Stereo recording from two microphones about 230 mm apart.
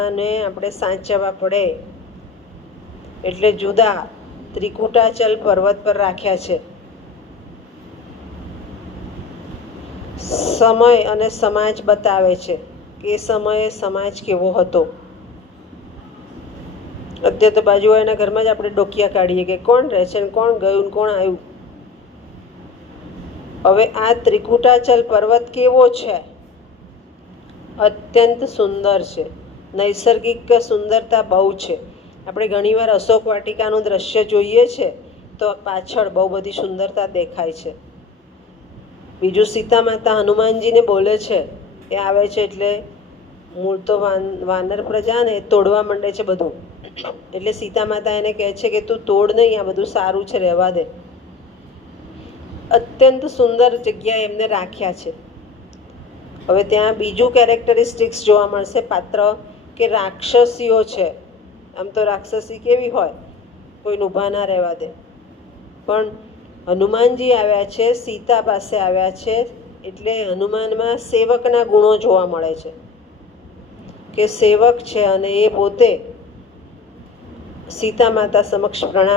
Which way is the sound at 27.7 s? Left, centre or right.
Left.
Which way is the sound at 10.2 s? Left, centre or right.
Left.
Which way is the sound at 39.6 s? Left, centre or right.
Left.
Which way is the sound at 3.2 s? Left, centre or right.
Left.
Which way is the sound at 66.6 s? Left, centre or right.
Left.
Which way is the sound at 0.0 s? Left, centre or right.
Left.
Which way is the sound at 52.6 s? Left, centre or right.
Left.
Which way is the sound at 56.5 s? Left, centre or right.
Left.